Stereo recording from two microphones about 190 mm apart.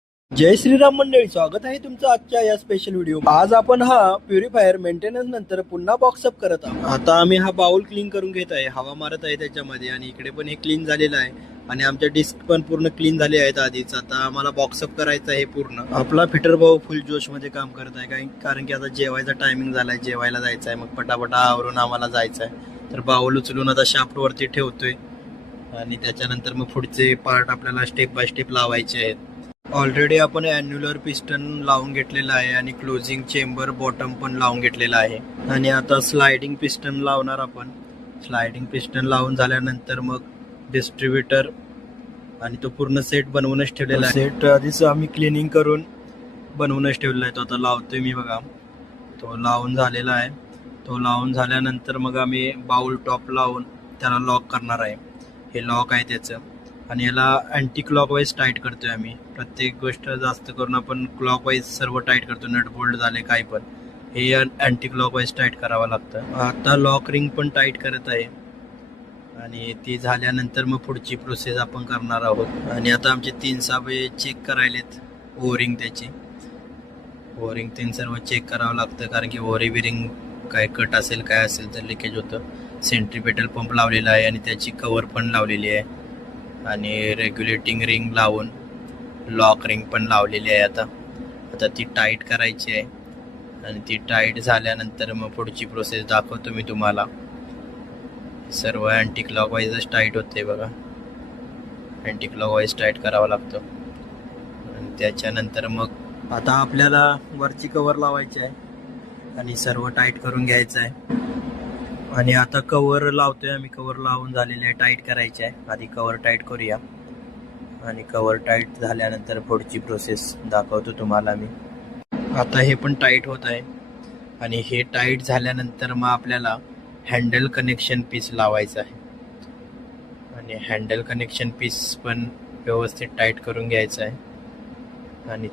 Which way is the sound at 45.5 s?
Centre (ahead or behind).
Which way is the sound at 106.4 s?
30° left (ahead or behind).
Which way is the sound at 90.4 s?
Centre (ahead or behind).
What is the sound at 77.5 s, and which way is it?
Speech, centre (ahead or behind).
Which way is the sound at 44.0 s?
5° left (ahead or behind).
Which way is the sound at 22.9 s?
Centre (ahead or behind).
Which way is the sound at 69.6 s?
5° left (ahead or behind).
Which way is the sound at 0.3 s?
Centre (ahead or behind).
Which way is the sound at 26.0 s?
5° left (ahead or behind).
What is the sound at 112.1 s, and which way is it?
Speech, 15° left (ahead or behind).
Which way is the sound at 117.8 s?
20° left (ahead or behind).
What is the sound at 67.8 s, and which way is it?
Speech, 5° left (ahead or behind).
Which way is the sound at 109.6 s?
20° left (ahead or behind).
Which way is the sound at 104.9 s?
Centre (ahead or behind).